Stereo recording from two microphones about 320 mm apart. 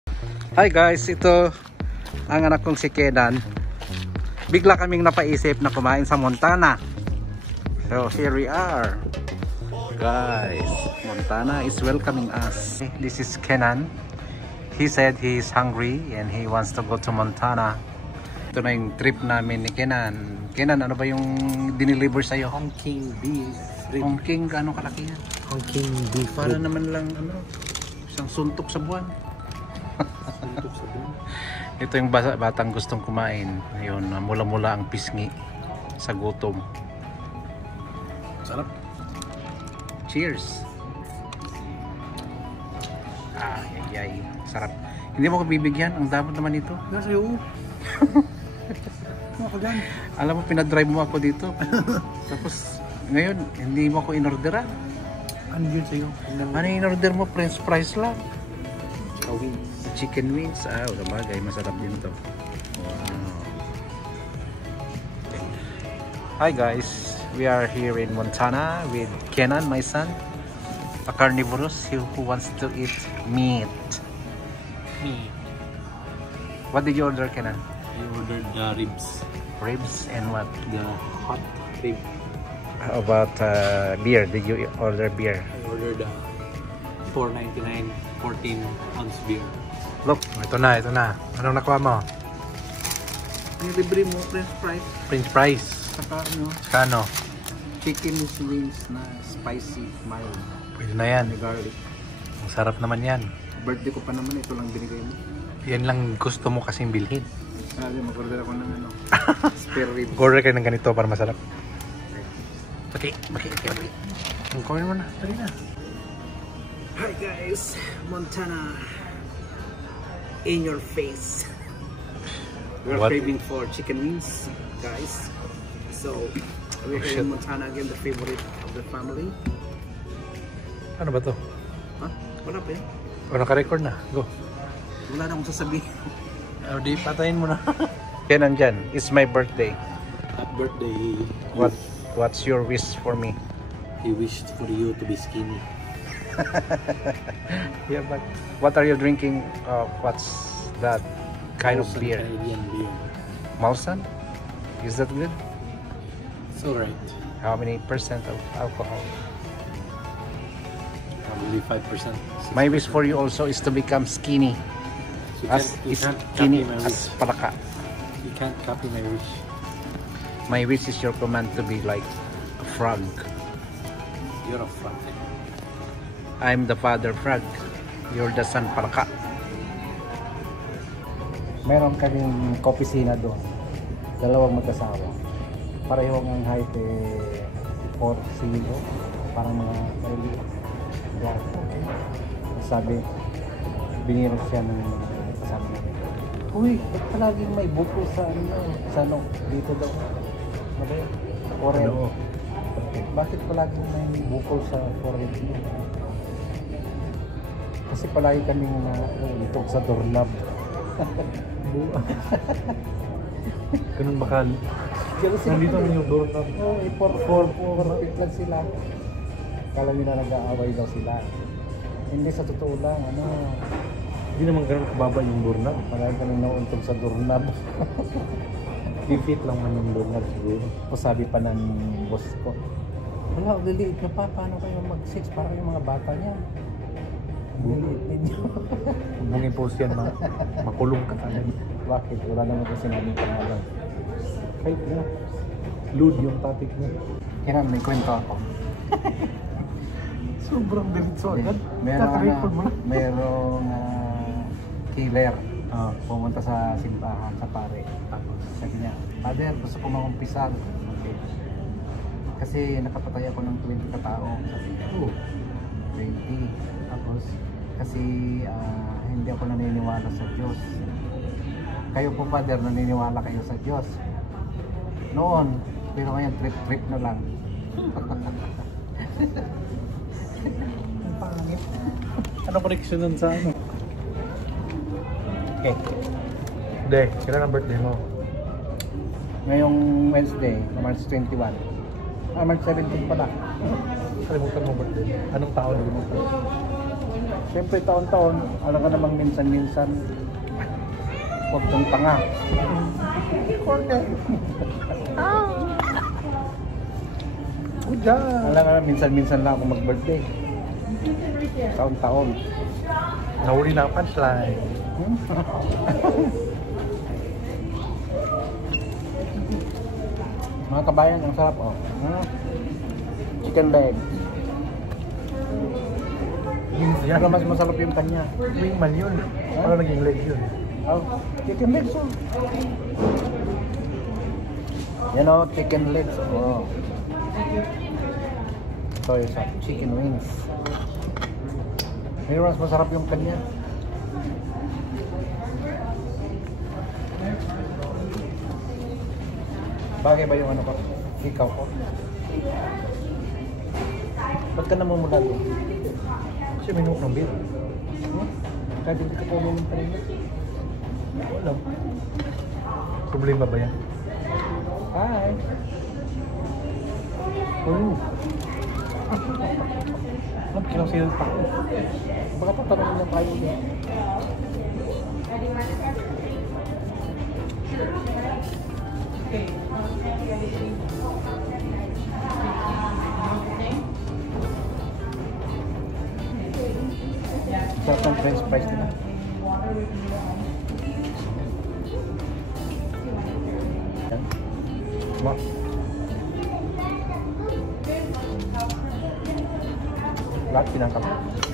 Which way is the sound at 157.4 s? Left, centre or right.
Centre.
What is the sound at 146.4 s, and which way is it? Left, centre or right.
Speech, centre.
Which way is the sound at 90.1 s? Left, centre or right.
Centre.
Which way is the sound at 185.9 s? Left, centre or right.
Centre.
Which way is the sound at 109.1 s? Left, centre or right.
Centre.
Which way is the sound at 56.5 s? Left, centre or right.
Centre.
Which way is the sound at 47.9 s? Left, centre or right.
Centre.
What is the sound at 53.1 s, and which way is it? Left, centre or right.
Speech, centre.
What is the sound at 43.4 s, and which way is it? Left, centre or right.
Music, centre.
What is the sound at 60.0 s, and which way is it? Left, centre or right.
Speech, centre.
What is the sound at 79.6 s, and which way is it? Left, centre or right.
Speech, centre.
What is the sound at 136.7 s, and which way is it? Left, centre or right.
Speech, centre.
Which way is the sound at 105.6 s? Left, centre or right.
Centre.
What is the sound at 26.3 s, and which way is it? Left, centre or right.
Speech, centre.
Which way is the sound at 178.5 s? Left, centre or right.
Centre.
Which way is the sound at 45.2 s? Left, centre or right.
Centre.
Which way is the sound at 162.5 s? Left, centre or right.
Centre.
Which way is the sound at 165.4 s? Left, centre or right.
Centre.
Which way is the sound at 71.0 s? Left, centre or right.
Centre.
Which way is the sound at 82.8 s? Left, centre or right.
Centre.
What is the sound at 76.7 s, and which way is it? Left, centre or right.
Speech, centre.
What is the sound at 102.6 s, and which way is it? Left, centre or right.
Speech, centre.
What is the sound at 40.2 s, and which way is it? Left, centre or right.
Speech, centre.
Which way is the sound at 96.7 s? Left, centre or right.
Centre.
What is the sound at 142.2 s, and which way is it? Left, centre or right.
Speech, centre.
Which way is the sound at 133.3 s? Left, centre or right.
Centre.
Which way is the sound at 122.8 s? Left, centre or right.
Centre.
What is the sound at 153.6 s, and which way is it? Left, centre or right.
Speech, centre.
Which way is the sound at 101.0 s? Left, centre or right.
Centre.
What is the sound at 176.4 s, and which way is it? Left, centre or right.
Speech, centre.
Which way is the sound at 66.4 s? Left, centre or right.
Centre.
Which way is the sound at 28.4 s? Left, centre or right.
Centre.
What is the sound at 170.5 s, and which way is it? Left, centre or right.
Speech, centre.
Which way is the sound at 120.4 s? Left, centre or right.
Centre.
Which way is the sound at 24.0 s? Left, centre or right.
Centre.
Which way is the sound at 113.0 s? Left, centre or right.
Centre.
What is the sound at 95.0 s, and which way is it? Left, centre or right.
Speech, centre.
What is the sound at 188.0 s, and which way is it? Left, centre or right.
Speech, centre.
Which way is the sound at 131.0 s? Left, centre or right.
Centre.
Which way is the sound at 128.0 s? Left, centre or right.
Centre.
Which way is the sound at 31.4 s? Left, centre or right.
Centre.